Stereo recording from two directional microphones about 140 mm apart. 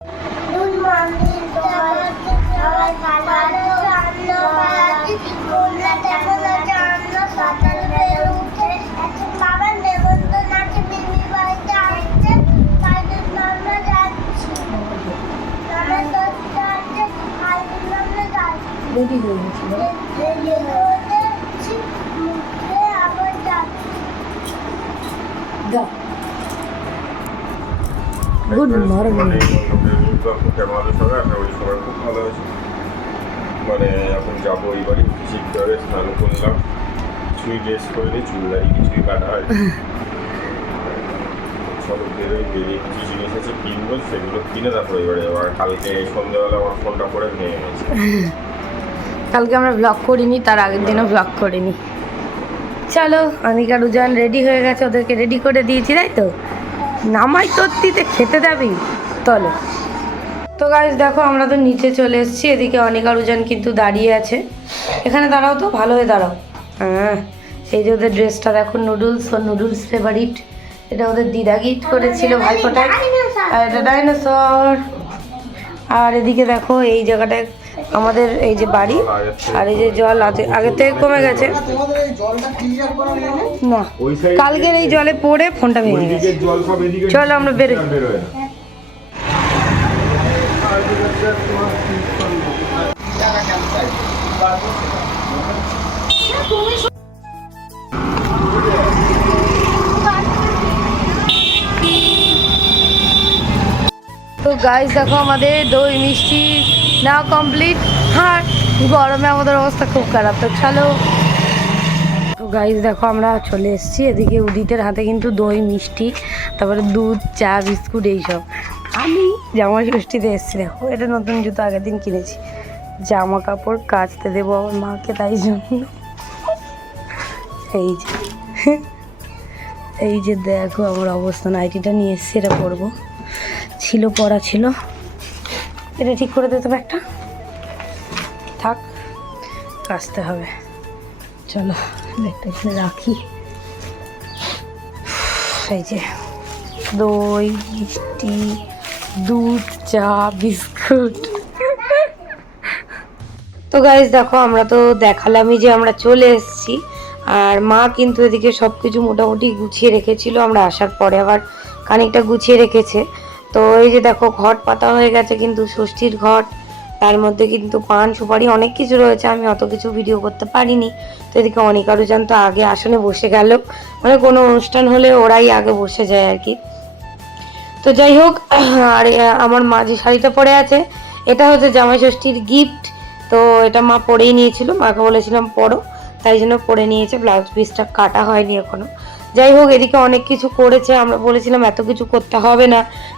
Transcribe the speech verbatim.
Good morning, সবাই ভালো আছো? আমরা ভালো আছি। তোমরা কেমন আছো? আমরা সকালবেলা উঠে এখন বাবার নেমন্তন্ন আছে, মিমির বাড়িতে আসছে, তাই জন্য আমরা যাচ্ছি। আমার দশটা আছে, তাই জন্য আমরা যাচ্ছি। রেডি হয়ে গেছি, রেডি হয়ে যাচ্ছি, মুখে আবার যাচ্ছি। Good morning. কেমন আছো সবাই? আশা করি সবাই খুব ভালো আছে। মানে এখন যাবো এই বাড়ি, শিখতে হবে। স্নান করলাম, কিছুই ড্রেস করিনি, চুল দাড়ি কিছুই কাটা হয়। চলো বেরোই, বেরিয়ে কিছু জিনিস আছে কিনবো, সেগুলো কিনে তারপরে এবারে যাবো। আর কালকে সন্ধ্যাবেলা আমার ফোনটা পরে ভেঙে গেছে। কালকে আমরা ব্লগ করিনি, তার আগের দিনও ব্লগ করিনি। চলো, অনিকা রুজান রেডি হয়ে গেছে, ওদেরকে রেডি করে দিয়েছি, তাই তো? নামাই তত্তিতে খেতে যাবি, চলো। তো গাইস দেখো, আমরা তো নিচে চলে এসেছি। এদিকে অনিকা রুজান কিন্তু দাঁড়িয়ে আছে। এখানে দাঁড়াও তো, ভালো হয়ে দাঁড়াও। হ্যাঁ, এই যে ওদের ড্রেসটা দেখো, নুডলস ও নুডলস ফেভারিট। এটা ওদের দিদা গিফট করেছিল ভাইফোঁটায়। আর এটা ডাইনোসর। আর এদিকে দেখো, এই জায়গাটায় আমাদের এই যে বাড়ি, আর এই যে জল আছে, আগে থেকে কমে গেছে না, কালকের এই জলে পড়ে ফোনটা ভেঙে গেছে। চলো আমরা বেরোই। তো গাইস দেখো, আমাদের দই মিষ্টি না কমপ্লিট। আর গরমে আমাদের অবস্থা খুব খারাপ। তো চলো। তো গাইস দেখো, আমরা চলে এসেছি। এদিকে উদিতের হাতে কিন্তু দই মিষ্টি, তারপরে দুধ, চা, বিস্কুট এইসব। আমি জামা ষষ্ঠীতে এসেছি। দেখো, এটা নতুন জুতো আগের দিন কিনেছি। জামা কাপড় কাচতে দেবো আমার মাকে, তাই জন্য এই যে এই যে দেখো আমার অবস্থা। নাইটিটা নিয়ে এসেছি, এটা পরবো, ছিল পরা ছিল। এটা ঠিক করে দিতে হবে, একটা থাক, কাচতে হবে। চলো ব্যাগটা এখানে রাখি। এই যে দই মিষ্টি, দুধ, চা, বিস্কুট। তো গাইস দেখো, আমরা তো দেখালামই যে আমরা চলে এসেছি। আর মা কিন্তু এদিকে সব কিছু মোটামুটি গুছিয়ে রেখেছিল, আমরা আসার পরে আবার খানিকটা গুছিয়ে রেখেছে। তো এই যে দেখো, ঘট পাতা হয়ে গেছে কিন্তু ষষ্ঠীর ঘট, তার মধ্যে কিন্তু পান সুপারি অনেক কিছু রয়েছে। আমি অত কিছু ভিডিও করতে পারিনি। তো এদিকে অনিকা রুজান তো আগে আসনে বসে গেল, মানে কোনো অনুষ্ঠান হলে ওরাই আগে বসে যায় আর কি। তো যাই হোক, আর আমার মা যে শাড়িটা পরে আছে, এটা হচ্ছে জামাই ষষ্ঠীর গিফট। তো এটা মা পরেই নিয়েছিল, মাকে বলেছিলাম পরো, তাই জন্য পরে নিয়েছে। ব্লাউজ পিসটা কাটা হয়নি এখনো। যাই হোক, এদিকে অনেক কিছু করেছে। আমরা বলেছিলাম এত কিছু করতে হবে না,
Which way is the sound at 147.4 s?
10° left (ahead or behind).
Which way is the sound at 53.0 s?
Centre (ahead or behind).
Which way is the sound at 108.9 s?
Centre (ahead or behind).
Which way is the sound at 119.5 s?
Centre (ahead or behind).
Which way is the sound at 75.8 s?
15° left (ahead or behind).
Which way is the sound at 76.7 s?
Centre (ahead or behind).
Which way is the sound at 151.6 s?
10° right (ahead or behind).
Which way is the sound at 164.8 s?
35° right (ahead or behind).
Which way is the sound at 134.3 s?
45° left (ahead or behind).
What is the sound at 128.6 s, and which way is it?
Music, 25° left (ahead or behind).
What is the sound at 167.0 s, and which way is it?
Speech, 40° right (ahead or behind).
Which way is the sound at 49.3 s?
10° right (ahead or behind).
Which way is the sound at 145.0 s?
20° left (ahead or behind).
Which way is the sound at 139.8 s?
5° left (ahead or behind).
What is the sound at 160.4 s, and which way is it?
Speech, 20° right (ahead or behind).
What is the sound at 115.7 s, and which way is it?
Speech, 10° right (ahead or behind).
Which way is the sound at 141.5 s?
90° left.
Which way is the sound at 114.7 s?
Centre (ahead or behind).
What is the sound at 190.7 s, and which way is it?
A woman's voice, 45° right (ahead or behind).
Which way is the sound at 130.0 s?
10° left (ahead or behind).